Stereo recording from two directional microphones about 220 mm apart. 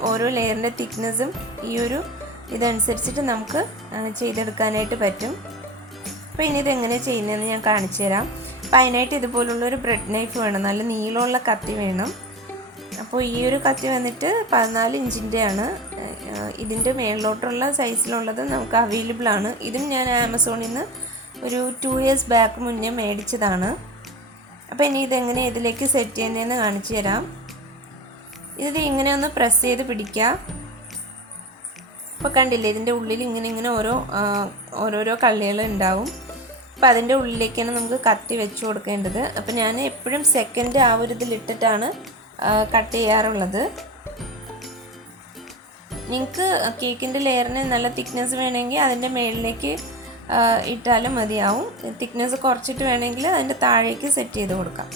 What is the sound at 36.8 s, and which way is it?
A woman's voice, 15° right (ahead or behind).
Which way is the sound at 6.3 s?
15° right (ahead or behind).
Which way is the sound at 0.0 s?
15° right (ahead or behind).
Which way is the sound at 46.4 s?
15° right (ahead or behind).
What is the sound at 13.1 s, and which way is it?
Speech, 15° right (ahead or behind).